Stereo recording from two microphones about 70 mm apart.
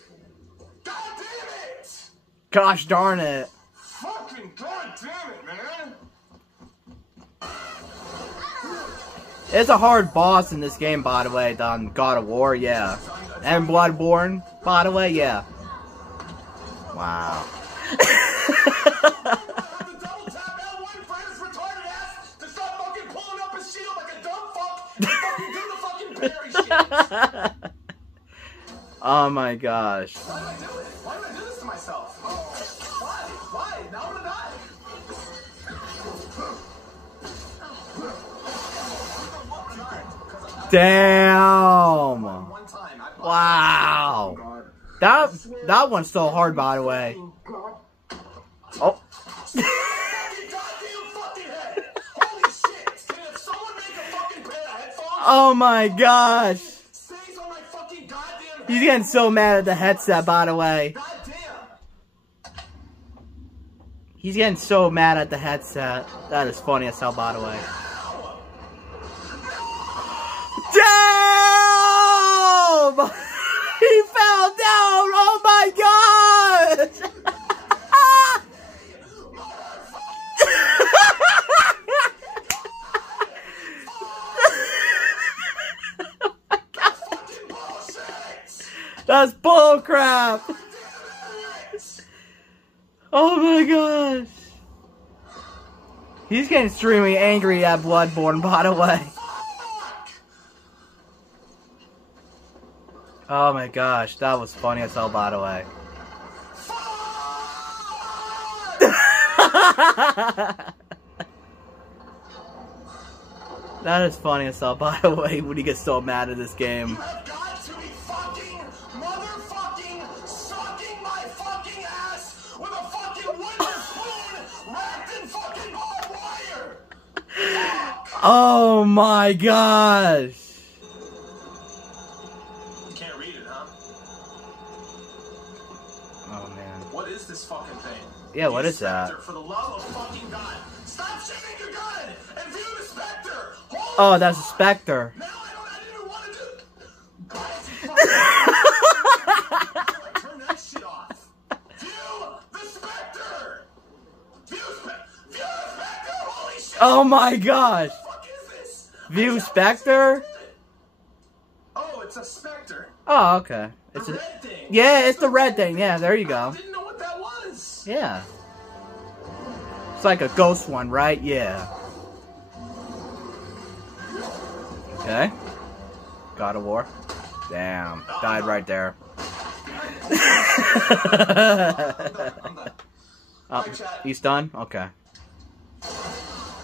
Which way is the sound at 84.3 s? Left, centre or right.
Right.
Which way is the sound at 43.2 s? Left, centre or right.
Right.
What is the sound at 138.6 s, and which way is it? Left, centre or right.
Speech, centre.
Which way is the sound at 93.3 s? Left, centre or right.
Right.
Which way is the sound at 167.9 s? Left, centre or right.
Right.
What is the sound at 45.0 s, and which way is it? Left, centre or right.
Speech, right.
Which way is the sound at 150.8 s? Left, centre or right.
Right.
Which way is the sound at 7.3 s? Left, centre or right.
Left.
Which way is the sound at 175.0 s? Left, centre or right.
Right.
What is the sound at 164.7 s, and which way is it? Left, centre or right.
Speech, right.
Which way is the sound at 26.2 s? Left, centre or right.
Right.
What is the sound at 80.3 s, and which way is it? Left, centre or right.
Snicker, right.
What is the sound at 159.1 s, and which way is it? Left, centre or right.
A man's voice, right.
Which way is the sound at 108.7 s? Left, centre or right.
Right.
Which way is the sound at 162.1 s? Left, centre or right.
Left.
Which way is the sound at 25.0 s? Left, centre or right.
Right.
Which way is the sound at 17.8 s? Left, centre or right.
Right.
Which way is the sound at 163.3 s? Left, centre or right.
Right.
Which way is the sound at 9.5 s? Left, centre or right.
Right.